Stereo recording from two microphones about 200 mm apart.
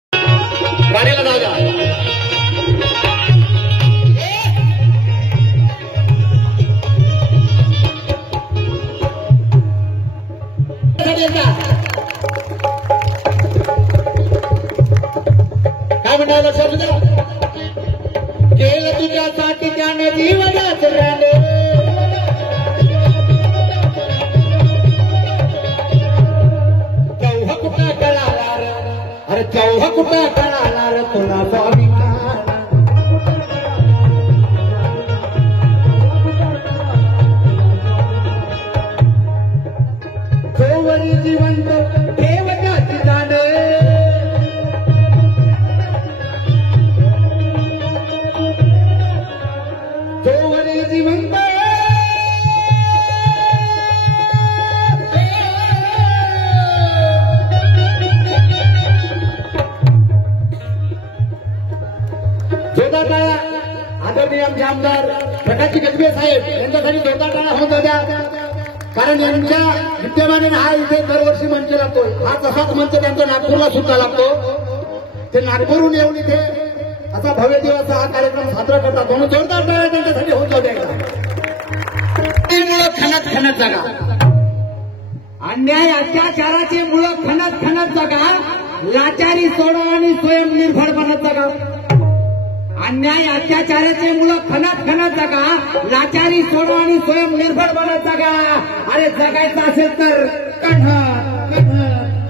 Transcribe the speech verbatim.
गाडीला जाऊ द्या. काय म्हणणार लक्षात द्या. केलं तुझ्यासाठी त्याने जीवनात राहिले. चौहा कुठं कळाला अरे चौहा कुठं कळाला रे तुला भाविका. चौवरी जिवंत ठेवण्याची जाणे. चौवरी जिवंत जोरदार टाळ्या आदरणीय आमचे आमदार प्रकाशजी गजबे साहेब यांच्यासाठी जोरदार टाळ्या होत होत्या. कारण यांच्या विद्यमाने हा इथे दरवर्षी मंच लागतो. हा तसाच मंच त्यांचा नागपूरला सुद्धा लागतो. ते नागपूरहून येऊन इथे असा भव्य दिवस हा कार्यक्रम साजरा करतात. म्हणून जोरदार टाळ्या त्यांच्यासाठी होत होत्या. मुळं खणत खणत जागा. अन्याय अत्याचाराचे मुळं खणत खणत जागा. लाचारी सोडा आणि स्वयंनिर्भर बनत जागा. अन्याय अत्याचाराचे मुलं खणत खणत जागा. लाचारी सोडा आणि स्वयंनिर्भर बनत जागा. अरे जगायचं असेल तर कण्हत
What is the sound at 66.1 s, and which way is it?
Speech, 25° left (ahead or behind).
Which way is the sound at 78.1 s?
20° left (ahead or behind).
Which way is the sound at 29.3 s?
55° left (ahead or behind).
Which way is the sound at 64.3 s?
60° left (ahead or behind).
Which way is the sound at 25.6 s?
55° left (ahead or behind).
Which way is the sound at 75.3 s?
25° left (ahead or behind).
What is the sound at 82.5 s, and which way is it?
Music, 55° left (ahead or behind).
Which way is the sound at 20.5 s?
55° left (ahead or behind).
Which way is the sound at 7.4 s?
60° left (ahead or behind).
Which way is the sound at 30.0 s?
55° left (ahead or behind).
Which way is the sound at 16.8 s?
55° left (ahead or behind).